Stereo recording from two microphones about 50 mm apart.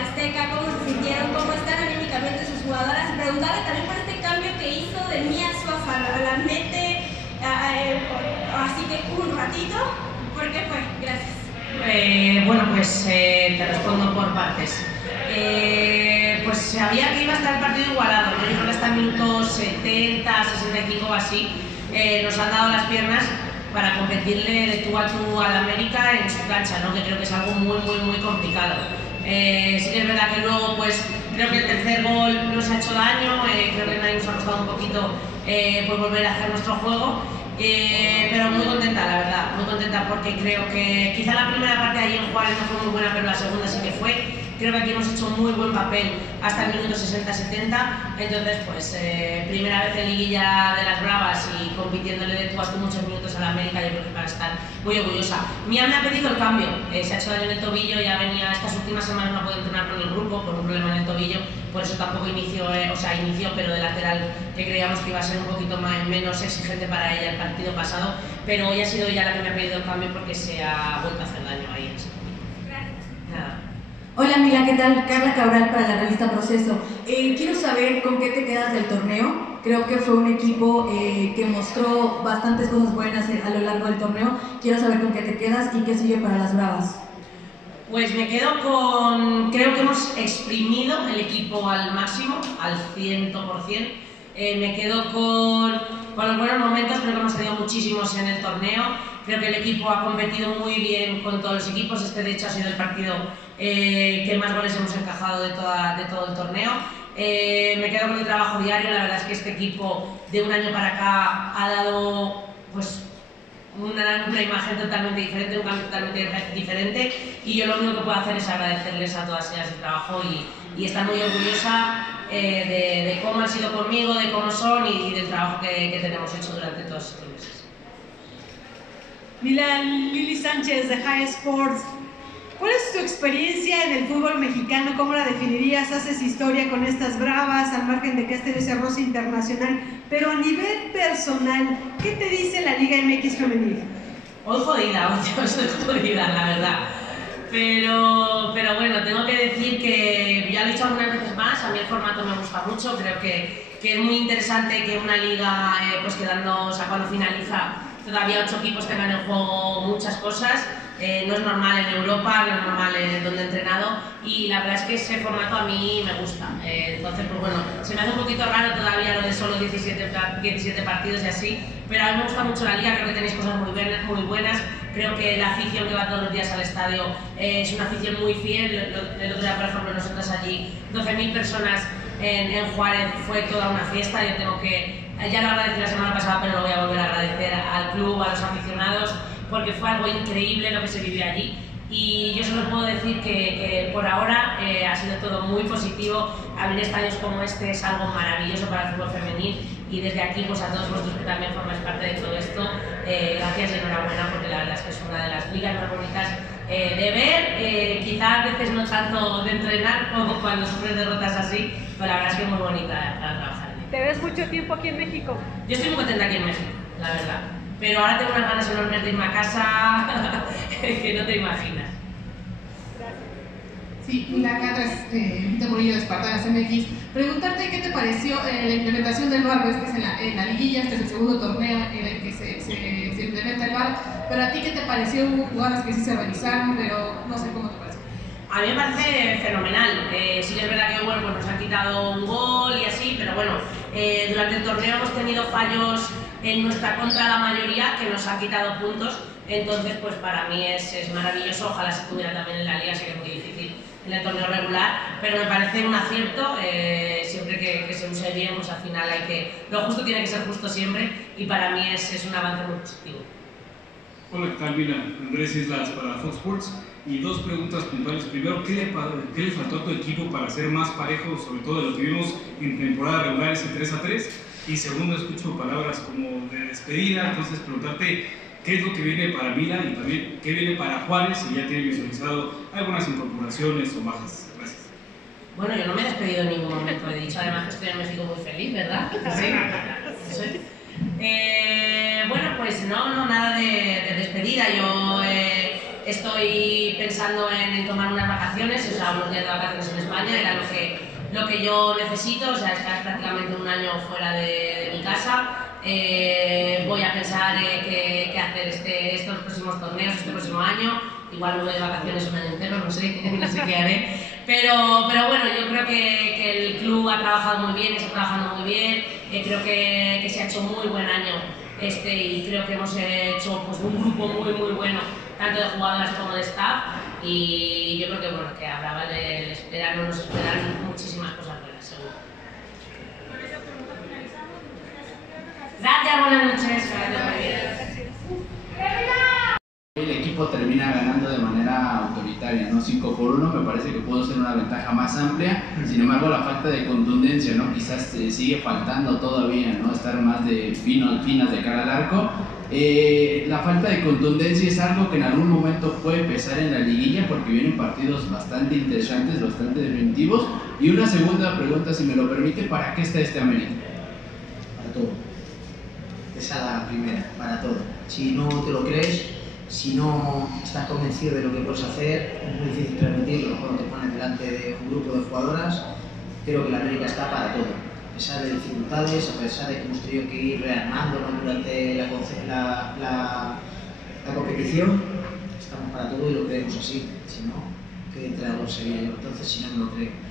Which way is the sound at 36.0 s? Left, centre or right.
Centre.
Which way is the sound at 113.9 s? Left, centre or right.
Centre.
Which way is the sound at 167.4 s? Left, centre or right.
Centre.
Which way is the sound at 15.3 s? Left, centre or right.
Centre.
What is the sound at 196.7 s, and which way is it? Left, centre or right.
A man's voice, centre.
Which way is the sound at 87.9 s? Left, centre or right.
Centre.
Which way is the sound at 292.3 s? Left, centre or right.
Centre.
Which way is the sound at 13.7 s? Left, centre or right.
Centre.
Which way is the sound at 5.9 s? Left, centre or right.
Centre.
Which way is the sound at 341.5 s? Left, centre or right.
Centre.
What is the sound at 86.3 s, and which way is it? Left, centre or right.
A woman's voice, left.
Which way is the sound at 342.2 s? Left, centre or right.
Centre.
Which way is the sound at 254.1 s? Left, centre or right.
Centre.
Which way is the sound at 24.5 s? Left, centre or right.
Centre.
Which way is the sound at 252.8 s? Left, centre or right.
Centre.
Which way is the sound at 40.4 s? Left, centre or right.
Centre.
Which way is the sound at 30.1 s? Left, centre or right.
Centre.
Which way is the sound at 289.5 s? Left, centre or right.
Centre.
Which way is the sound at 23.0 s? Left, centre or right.
Centre.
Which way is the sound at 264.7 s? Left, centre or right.
Centre.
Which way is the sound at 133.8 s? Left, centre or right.
Centre.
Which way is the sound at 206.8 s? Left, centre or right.
Centre.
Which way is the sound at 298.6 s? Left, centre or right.
Centre.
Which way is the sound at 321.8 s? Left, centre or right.
Centre.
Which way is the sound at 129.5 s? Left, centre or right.
Right.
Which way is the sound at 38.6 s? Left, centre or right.
Centre.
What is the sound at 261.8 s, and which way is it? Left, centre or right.
A man's voice, centre.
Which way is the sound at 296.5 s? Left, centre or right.
Centre.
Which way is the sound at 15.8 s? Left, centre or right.
Centre.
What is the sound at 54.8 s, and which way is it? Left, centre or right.
A woman's voice, centre.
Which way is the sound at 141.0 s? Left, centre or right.
Centre.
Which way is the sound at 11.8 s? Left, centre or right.
Centre.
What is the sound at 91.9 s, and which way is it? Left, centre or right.
Speech, centre.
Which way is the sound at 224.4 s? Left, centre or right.
Centre.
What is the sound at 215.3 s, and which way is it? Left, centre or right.
A woman's voice, centre.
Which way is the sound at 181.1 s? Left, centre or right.
Centre.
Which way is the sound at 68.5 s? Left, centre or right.
Centre.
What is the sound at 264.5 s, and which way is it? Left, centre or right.
A man's voice, centre.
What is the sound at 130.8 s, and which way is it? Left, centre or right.
A man's voice, centre.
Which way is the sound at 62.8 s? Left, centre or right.
Centre.